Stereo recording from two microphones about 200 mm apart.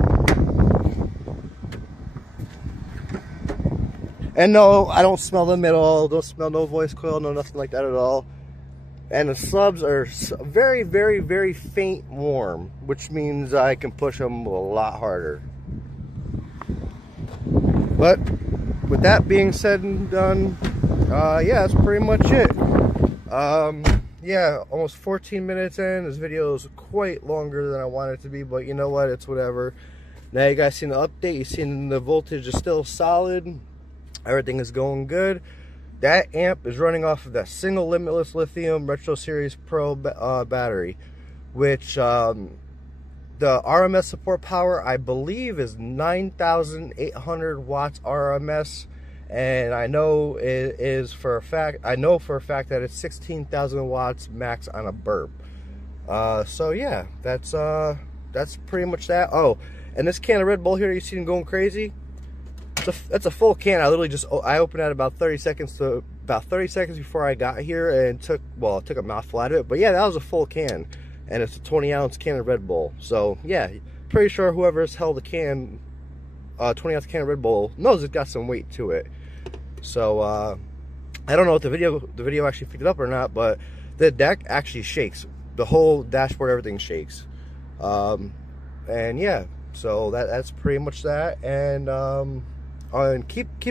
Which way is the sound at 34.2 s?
15° left (ahead or behind).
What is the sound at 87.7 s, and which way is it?
Speech, 25° left (ahead or behind).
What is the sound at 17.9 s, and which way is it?
Speech, 5° left (ahead or behind).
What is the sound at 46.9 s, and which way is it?
Speech, 10° left (ahead or behind).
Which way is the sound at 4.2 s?
Centre (ahead or behind).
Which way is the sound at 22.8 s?
Centre (ahead or behind).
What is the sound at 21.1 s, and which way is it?
Speech, centre (ahead or behind).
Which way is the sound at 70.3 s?
10° left (ahead or behind).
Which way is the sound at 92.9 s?
15° left (ahead or behind).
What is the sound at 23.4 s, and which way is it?
Speech, centre (ahead or behind).